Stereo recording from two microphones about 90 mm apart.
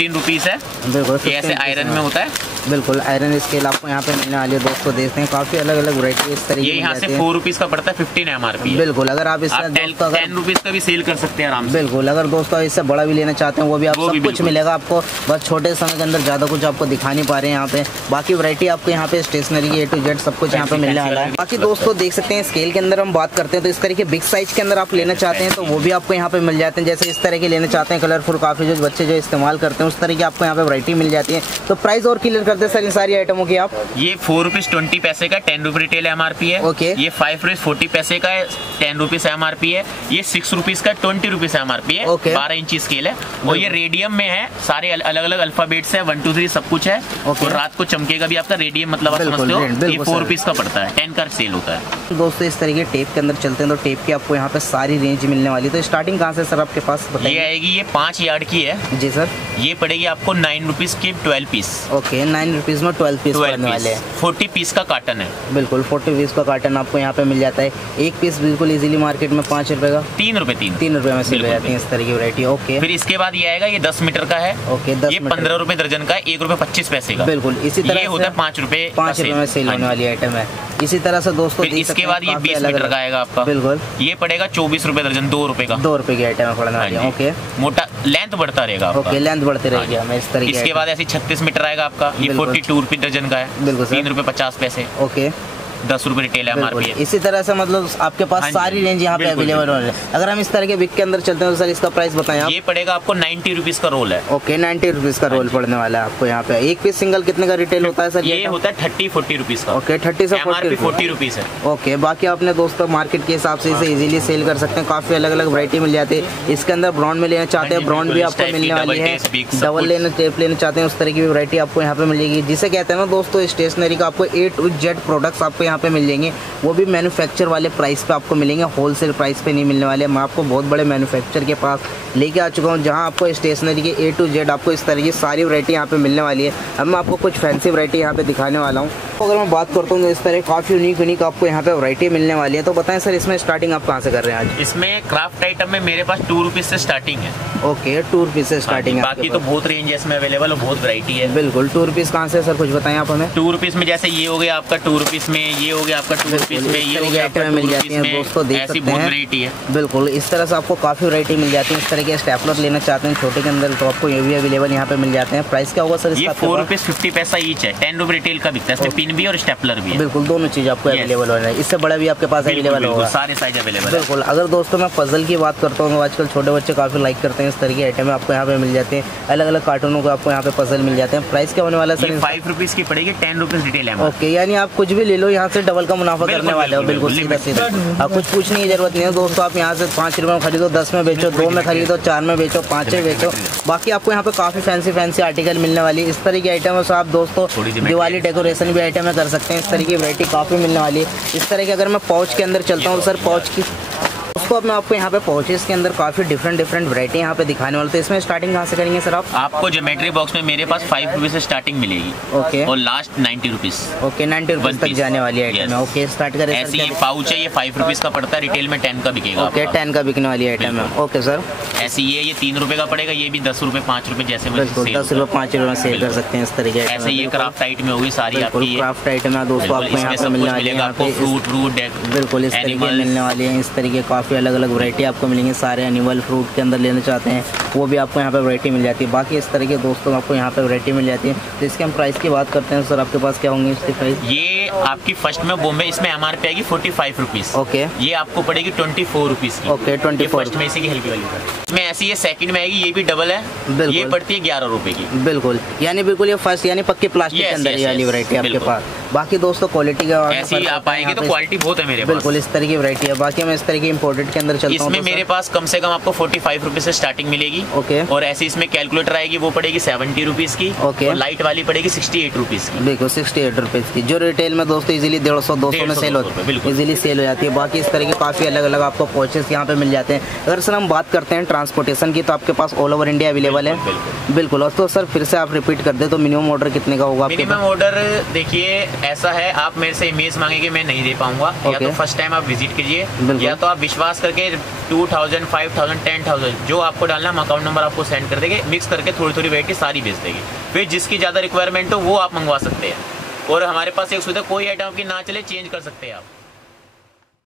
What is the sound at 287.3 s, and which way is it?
Speech, 5° right (ahead or behind).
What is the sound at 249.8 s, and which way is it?
Speech, 15° left (ahead or behind).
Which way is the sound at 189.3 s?
Centre (ahead or behind).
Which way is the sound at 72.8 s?
10° right (ahead or behind).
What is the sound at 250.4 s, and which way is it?
Speech, 5° right (ahead or behind).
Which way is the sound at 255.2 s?
5° left (ahead or behind).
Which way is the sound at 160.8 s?
20° left (ahead or behind).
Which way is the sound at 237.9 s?
10° left (ahead or behind).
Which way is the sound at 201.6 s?
Centre (ahead or behind).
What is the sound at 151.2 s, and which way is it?
Speech, 10° left (ahead or behind).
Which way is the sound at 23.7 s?
Centre (ahead or behind).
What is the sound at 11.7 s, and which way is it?
Speech, centre (ahead or behind).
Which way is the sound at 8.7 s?
5° left (ahead or behind).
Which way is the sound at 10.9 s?
10° right (ahead or behind).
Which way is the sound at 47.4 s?
15° left (ahead or behind).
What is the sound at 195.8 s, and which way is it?
Speech, 5° left (ahead or behind).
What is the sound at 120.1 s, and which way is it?
Speech, 10° left (ahead or behind).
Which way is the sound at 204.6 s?
15° left (ahead or behind).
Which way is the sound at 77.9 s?
Centre (ahead or behind).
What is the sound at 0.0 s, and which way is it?
Speech, 5° right (ahead or behind).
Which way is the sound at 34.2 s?
Centre (ahead or behind).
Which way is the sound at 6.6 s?
5° right (ahead or behind).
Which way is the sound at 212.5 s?
10° left (ahead or behind).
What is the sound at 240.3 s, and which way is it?
Speech, centre (ahead or behind).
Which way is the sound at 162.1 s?
5° left (ahead or behind).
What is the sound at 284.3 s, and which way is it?
Speech, 15° left (ahead or behind).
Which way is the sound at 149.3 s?
25° left (ahead or behind).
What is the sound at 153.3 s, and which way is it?
Speech, 10° right (ahead or behind).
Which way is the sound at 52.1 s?
Centre (ahead or behind).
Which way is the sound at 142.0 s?
Centre (ahead or behind).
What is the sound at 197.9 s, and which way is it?
Speech, 10° right (ahead or behind).